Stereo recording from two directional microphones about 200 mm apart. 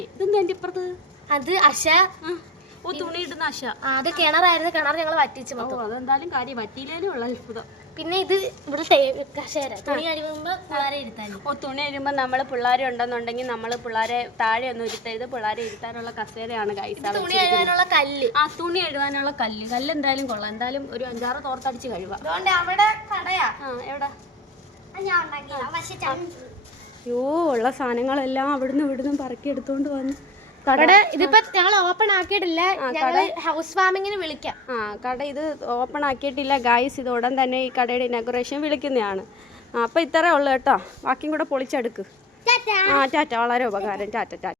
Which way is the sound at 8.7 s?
25° right (ahead or behind).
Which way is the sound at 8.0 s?
15° right (ahead or behind).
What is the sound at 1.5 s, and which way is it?
Speech, 30° right (ahead or behind).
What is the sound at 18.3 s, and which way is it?
A woman's voice, 5° left (ahead or behind).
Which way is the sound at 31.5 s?
25° right (ahead or behind).